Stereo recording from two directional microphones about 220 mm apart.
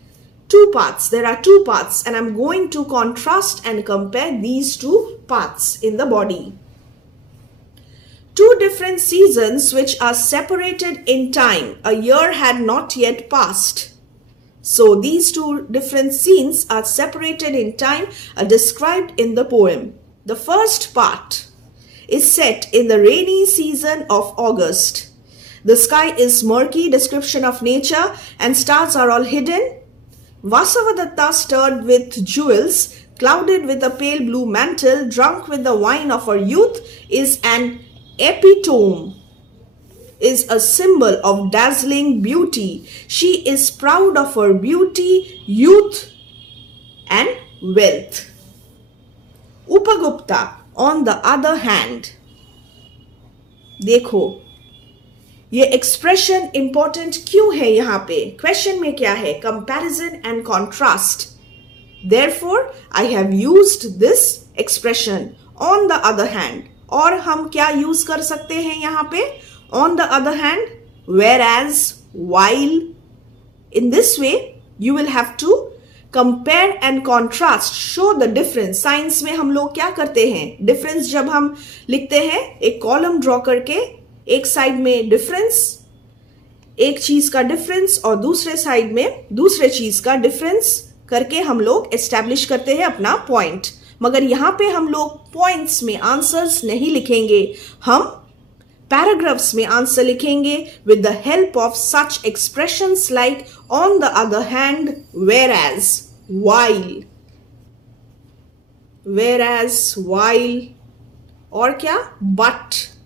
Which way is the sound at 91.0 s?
5° right (ahead or behind).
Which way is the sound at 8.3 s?
10° right (ahead or behind).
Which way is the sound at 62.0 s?
10° right (ahead or behind).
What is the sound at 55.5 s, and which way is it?
Speech, 15° right (ahead or behind).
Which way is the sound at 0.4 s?
10° right (ahead or behind).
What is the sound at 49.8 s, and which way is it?
Speech, 15° right (ahead or behind).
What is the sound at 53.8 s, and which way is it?
Speech, 15° right (ahead or behind).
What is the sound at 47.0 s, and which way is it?
Speech, 15° right (ahead or behind).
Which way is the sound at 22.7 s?
15° right (ahead or behind).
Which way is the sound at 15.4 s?
20° right (ahead or behind).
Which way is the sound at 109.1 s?
15° right (ahead or behind).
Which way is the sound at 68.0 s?
10° right (ahead or behind).